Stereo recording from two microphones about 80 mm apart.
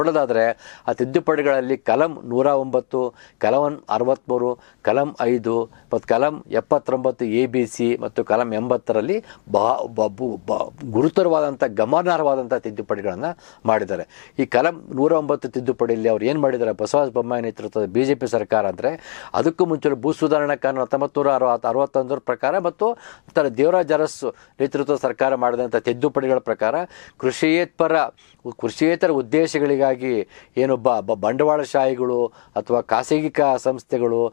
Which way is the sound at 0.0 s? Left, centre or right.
Centre.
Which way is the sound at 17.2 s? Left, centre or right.
Centre.